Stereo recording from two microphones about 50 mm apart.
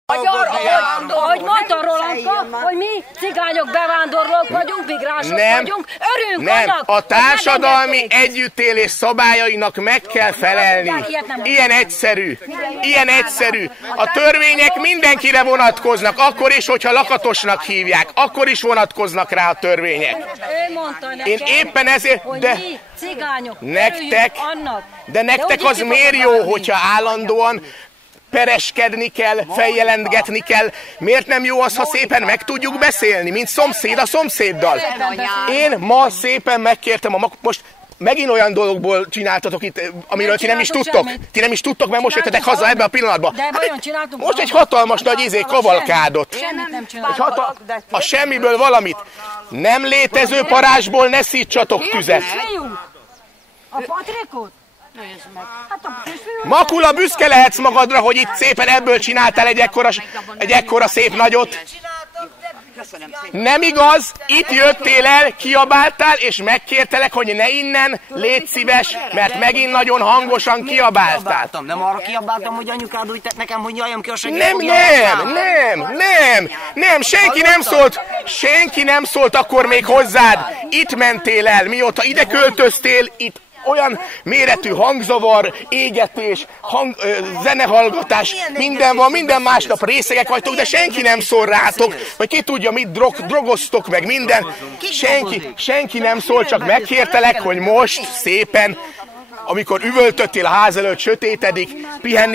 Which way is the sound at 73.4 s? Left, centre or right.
Centre.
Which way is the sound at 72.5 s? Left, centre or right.
Right.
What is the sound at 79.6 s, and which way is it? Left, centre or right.
Speech, centre.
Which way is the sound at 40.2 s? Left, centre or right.
Centre.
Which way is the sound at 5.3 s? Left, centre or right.
Centre.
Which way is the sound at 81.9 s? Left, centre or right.
Centre.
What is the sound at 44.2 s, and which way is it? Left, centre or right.
Speech, centre.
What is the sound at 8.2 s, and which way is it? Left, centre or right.
Speech, centre.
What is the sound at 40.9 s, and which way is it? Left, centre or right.
Speech, centre.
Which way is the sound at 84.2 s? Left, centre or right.
Centre.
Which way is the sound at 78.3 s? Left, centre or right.
Centre.